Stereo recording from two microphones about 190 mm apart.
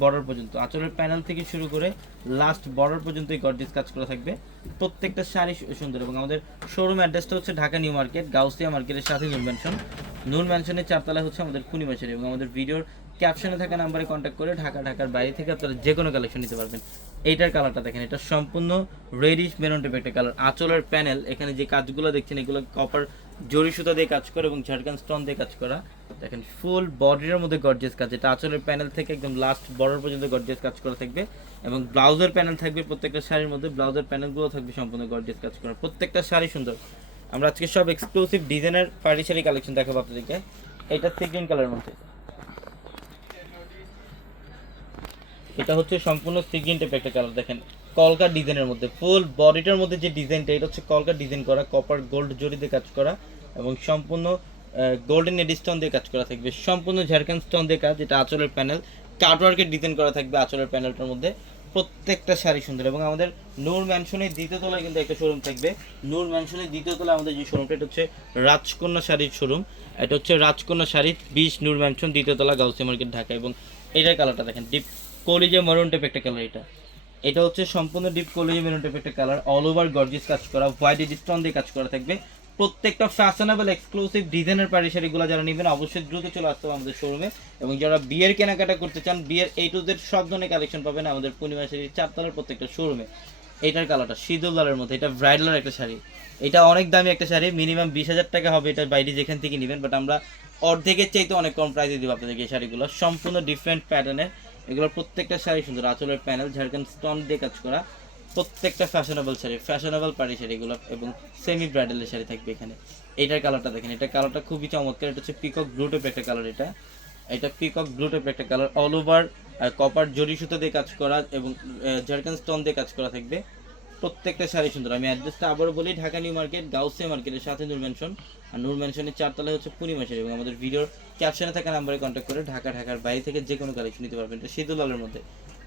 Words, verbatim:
Border পর্যন্ত, আঁচলের panel থেকে শুরু করে লাস্ট বর্ডার পর্যন্ত এই গর্জিয়াস কাজ করা থাকবে। প্রত্যেকটা শাড়ি সুন্দর। এবং আমাদের শোরুম অ্যাড্রেসটা হচ্ছে ঢাকা নিউ মার্কেট, গাউসিয়া মার্কেটের সাথে নূর ম্যানশন। নূর ম্যানশনের চারতলা হচ্ছে আমাদের পূর্ণিমা শাড়ি। এবং আমাদের ভিডিওর ক্যাপশনে থাকা নাম্বারে কন্ট্যাক্ট করে ঢাকা ঢাকার বাইরে থেকে আপনারা যে কোনো কালেকশন নিতে পারবেন। এইটার কালারটা দেখেন, এটা সম্পূর্ণ রেডিশ মেরুন টাইপের একটা কালার। আঁচলের প্যানেল এখানে যে কাজগুলো দেখছেন এগুলো কপার জরি সুতা দিয়ে কাজ করে এবং ঝাড়খান স্টোন দিয়ে কাজ করা। দেখেন ফুল বডির মধ্যে গর্জিয়াস কাজ, এটা আঁচলের প্যানেল থেকে একদম লাস্ট বর্ডার পর্যন্ত গর্জিয়াস কাজ করা থাকবে। এবং ব্লাউজের প্যানেল থাকবে প্রত্যেকটা শাড়ির মধ্যে, ব্লাউজের প্যানেলগুলো থাকবে সম্পূর্ণ গর্জিয়াস কাজ করা। প্রত্যেকটা শাড়ি সুন্দর। আমরা আজকে সব এক্সক্লুসিভ ডিজাইনের পার্টি শাড়ি কালেকশন দেখাবো আপনাদেরকে। এটা সি গ্রিন কালারের মধ্যে, এটা হচ্ছে সম্পূর্ণ সি গ্রিন টাইপের একটা কালার। দেখেন কলকা ডিজাইনের মধ্যে ফুল বডিটার মধ্যে যে ডিজাইনটা, এটা হচ্ছে কলকা ডিজাইন করা, কপার গোল্ড জরি দিয়ে কাজ করা এবং সম্পূর্ণ গোল্ডেন এডি স্টোন দিয়ে কাজ করা থাকবে। সম্পূর্ণ ঝাড়খান স্টোন দিয়ে কাজ, এটা আঁচলের প্যানেল কাটওয়ার্কের ডিজাইন করা থাকবে আঁচলের প্যানেলটার মধ্যে। প্রত্যেকটা শাড়ি সুন্দর। এবং আমাদের নূর ম্যানশনের দ্বিতীয় তলায় কিন্তু একটা শোরুম থাকবে। নূর ম্যানশনের দ্বিতীয় তলায় আমাদের যে শোরুমটা, এটা হচ্ছে রাজকন্যা শাড়ির শোরুম। এটা হচ্ছে রাজকন্যা শাড়ি বিশ নূর ম্যানশন দ্বিতীয় তলা, গাউসিয়া মার্কেট, ঢাকা। এবং এটার কালারটা দেখেন ডিপ কলিজা মেরুন টাইপ একটা কালার। এটা এটা হচ্ছে সম্পূর্ণ ডিপ কলিজা মেরুন টাইপ একটা কালার, অল ওভার গর্জিয়াস কাজ করা, হোয়াইট এডি স্টোন দিয়ে কাজ করা থাকবে। প্রত্যেকটা ফ্যাশনেবল এক্সক্লুসিভ ডিজাইনের পাড়ি শাড়িগুলো যারা নেবেন অবশ্যই দ্রুত চলে আসতে হবে আমাদের শোরুমে। এবং যারা বিয়ের কেনাকাটা করতে চান, বিয়ের এই টু জেড সব ধরনের কালেকশন পাবেন আমাদের পূর্ণিমা শাড়ির চারতলার প্রত্যেকটা শোরুমে। এইটার কালারটা সিঁদুর লালের মধ্যে, এটা ব্রাইডালের একটা শাড়ি। এটা অনেক দামি একটা শাড়ি, মিনিমাম বিশ হাজার টাকা হবে এটা বাইরে যেখান থেকে নেবেন, বাট আমরা অর্ধেকের চাইতে অনেক কম প্রাইসে দিব আপনাদেরকে এই শাড়িগুলো। সম্পূর্ণ ডিফারেন্ট প্যাটার্নের, এগুলোর প্রত্যেকটা শাড়ি সুন্দর। আঁচলের প্যানেল ঝাড়খান স্টোন দিয়ে কাজ করা, প্রত্যেকটা ফ্যাশনেবল শাড়ি, ফ্যাশনেবল পাড়ি শাড়িগুলো এবং সেমি ব্রাইডালের শাড়ি থাকবে এখানে। এইটার কালারটা দেখেন, এটা কালারটা খুবই চমৎকার। এটা হচ্ছে পিকক ব্লু টাইপ একটা কালার। এটা এটা পিকক ব্লু টাইপ একটা কালার, অল ওভার কপার জরি সুতা দিয়ে কাজ করা এবং ঝাড়খান স্টোন দিয়ে কাজ করা থাকবে। প্রত্যেকটা শাড়ি সুন্দর। আমি অ্যাড্রেসটা আবারও বলি, ঢাকা নিউ মার্কেট, গাউসিয়া মার্কেটের সাথে নূর ম্যানশন। আর নূর ম্যানশনের চারতলায় হচ্ছে পূর্ণিমা শাড়ি। এবং আমাদের ভিডিওর ক্যাপশনে থাকা নাম্বারে কন্ট্যাক্ট করে ঢাকা ঢাকার বাইরে থেকে যে কোনো কালেকশন নিতে পারবেন। এটা সিঁদুর লালের মধ্যে,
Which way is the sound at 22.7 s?
65° right (ahead or behind).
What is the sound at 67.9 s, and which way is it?
Speech, 50° right (ahead or behind).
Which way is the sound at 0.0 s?
60° right (ahead or behind).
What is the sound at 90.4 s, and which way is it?
A man's voice, 50° right (ahead or behind).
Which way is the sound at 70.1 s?
30° right (ahead or behind).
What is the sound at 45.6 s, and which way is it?
Speech, 25° right (ahead or behind).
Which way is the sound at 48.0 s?
45° right (ahead or behind).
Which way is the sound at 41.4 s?
25° right (ahead or behind).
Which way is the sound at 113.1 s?
45° right (ahead or behind).